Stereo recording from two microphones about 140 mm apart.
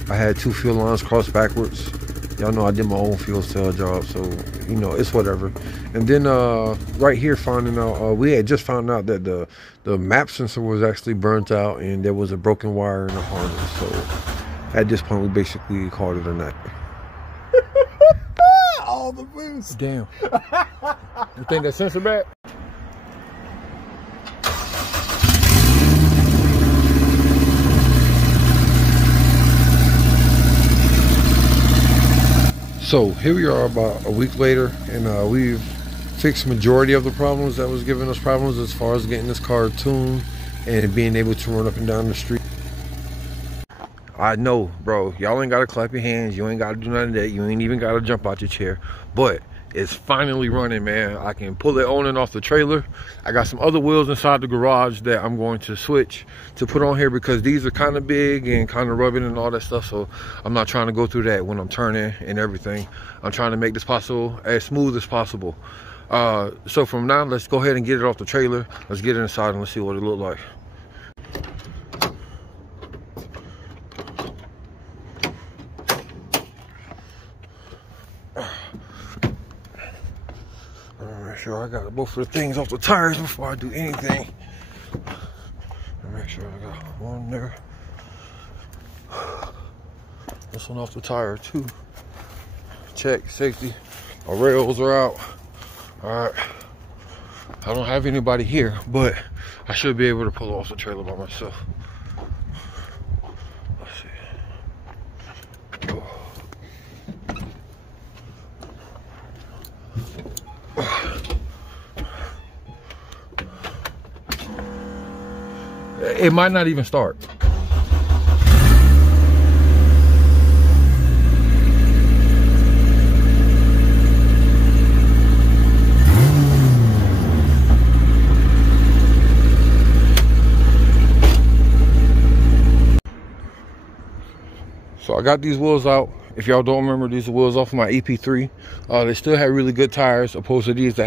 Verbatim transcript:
I had two fuel lines crossed backwards. Y'all know I did my own fuel cell job, so you know it's whatever. And then uh, right here, finding out uh, we had just found out that the the map sensor was actually burnt out, and there was a broken wire in the harness. So at this point, we basically called it a night. All the boost. Damn. You think that sensor back? So here we are about a week later, and uh, we've fixed majority of the problems that was giving us problems as far as getting this car tuned and being able to run up and down the street. I know, bro, y'all ain't gotta clap your hands, you ain't gotta do none of that, you ain't even gotta jump out your chair, but it's finally running, man. I can pull it on and off the trailer. I got some other wheels inside the garage that I'm going to switch to put on here because these are kind of big and kind of rubbing and all that stuff, so I'm not trying to go through that when I'm turning and everything. I'm trying to make this possible as smooth as possible. Uh, so from now, let's go ahead and get it off the trailer. Let's get it inside and let's see what it looks like. Make sure I got both of the things off the tires before I do anything. Make sure I got one there. This one off the tire too. Check safety. Our rails are out. All right. I don't have anybody here, but I should be able to pull off the trailer by myself. Let's see. Oh. It might not even start. So I got these wheels out. If y'all don't remember, these are wheels off of my E P three. Uh, they still had really good tires opposed to these that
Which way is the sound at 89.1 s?
20° left (ahead or behind).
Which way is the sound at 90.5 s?
35° left (ahead or behind).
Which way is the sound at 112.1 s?
20° left (ahead or behind).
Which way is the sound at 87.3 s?
15° left (ahead or behind).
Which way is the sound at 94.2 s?
Centre (ahead or behind).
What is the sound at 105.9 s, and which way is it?
Vehicle, 20° left (ahead or behind).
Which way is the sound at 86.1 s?
10° left (ahead or behind).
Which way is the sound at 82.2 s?
20° left (ahead or behind).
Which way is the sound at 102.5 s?
20° left (ahead or behind).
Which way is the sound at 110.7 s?
25° left (ahead or behind).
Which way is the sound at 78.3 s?
25° left (ahead or behind).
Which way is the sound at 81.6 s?
40° left (ahead or behind).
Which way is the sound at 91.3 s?
25° left (ahead or behind).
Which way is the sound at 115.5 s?
Centre (ahead or behind).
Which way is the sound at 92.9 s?
30° left (ahead or behind).